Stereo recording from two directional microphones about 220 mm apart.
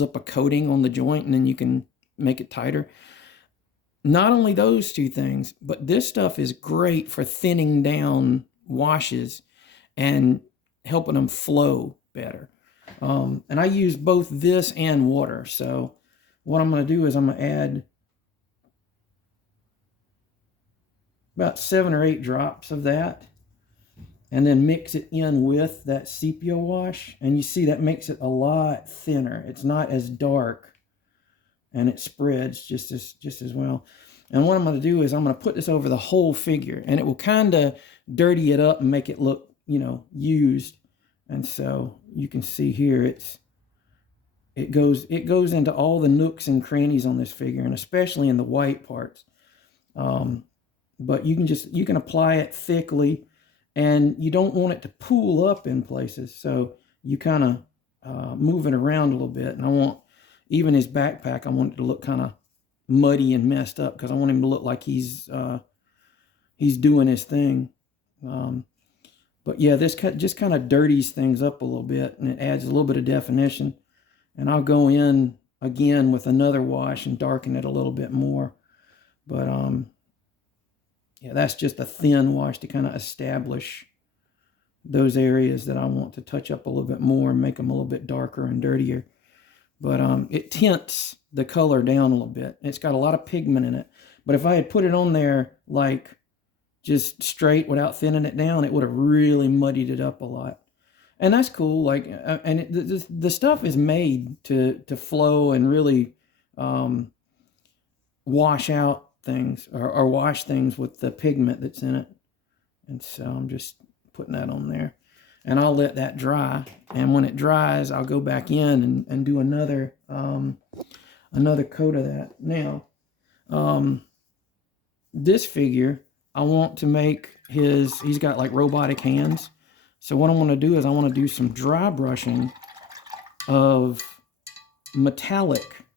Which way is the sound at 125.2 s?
50° left (ahead or behind).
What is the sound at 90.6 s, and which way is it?
Speech, 50° left (ahead or behind).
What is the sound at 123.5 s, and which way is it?
Speech, 50° left (ahead or behind).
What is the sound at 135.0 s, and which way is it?
Speech, 50° left (ahead or behind).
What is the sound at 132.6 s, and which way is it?
Drip, 15° right (ahead or behind).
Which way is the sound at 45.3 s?
50° left (ahead or behind).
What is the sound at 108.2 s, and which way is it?
Speech, 50° left (ahead or behind).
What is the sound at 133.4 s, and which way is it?
Speech, 50° left (ahead or behind).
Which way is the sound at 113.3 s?
45° left (ahead or behind).